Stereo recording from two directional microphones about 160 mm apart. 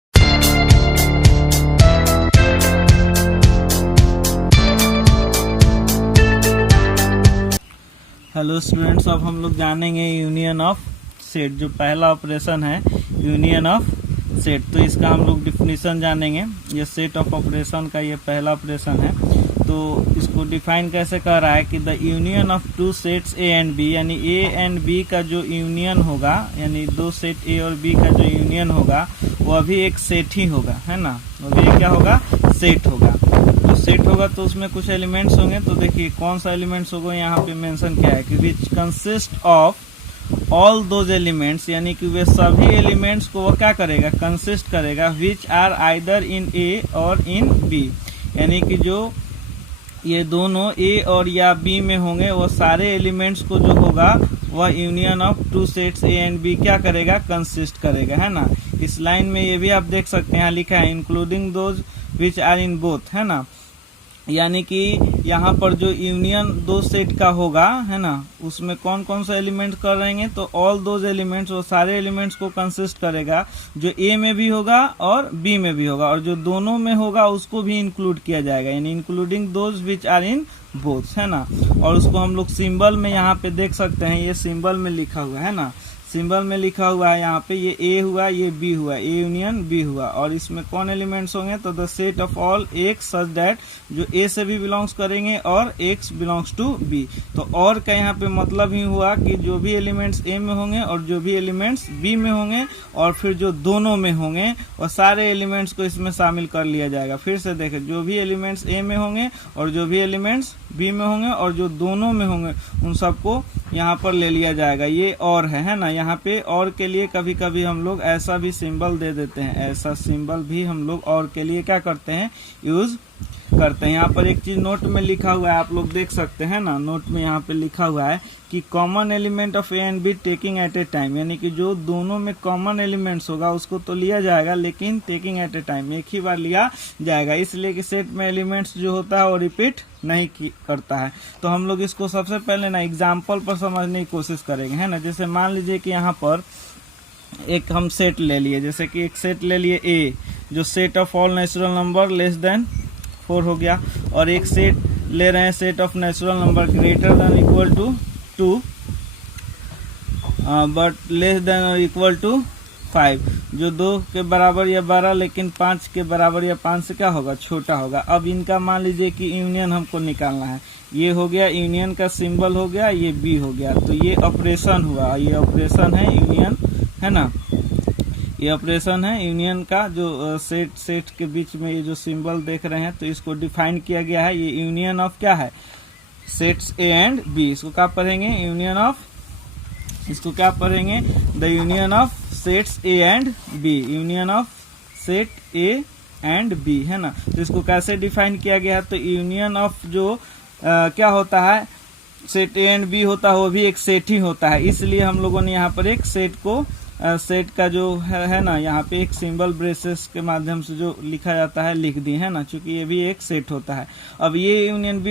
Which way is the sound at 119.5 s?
40° right (ahead or behind).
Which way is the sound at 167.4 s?
35° right (ahead or behind).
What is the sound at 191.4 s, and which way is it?
Speech, 35° right (ahead or behind).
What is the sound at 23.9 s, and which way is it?
Speech, 45° right (ahead or behind).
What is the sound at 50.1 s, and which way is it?
Speech, 45° right (ahead or behind).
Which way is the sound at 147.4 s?
35° right (ahead or behind).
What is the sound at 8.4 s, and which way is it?
Speech, 35° right (ahead or behind).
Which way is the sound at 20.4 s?
40° right (ahead or behind).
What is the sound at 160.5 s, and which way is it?
Speech, 45° right (ahead or behind).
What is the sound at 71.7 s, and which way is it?
Speech, 40° right (ahead or behind).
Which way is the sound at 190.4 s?
35° right (ahead or behind).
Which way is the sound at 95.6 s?
35° right (ahead or behind).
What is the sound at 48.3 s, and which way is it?
Speech, 40° right (ahead or behind).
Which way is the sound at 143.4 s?
35° right (ahead or behind).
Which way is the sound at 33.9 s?
40° right (ahead or behind).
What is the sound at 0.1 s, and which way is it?
Music, centre (ahead or behind).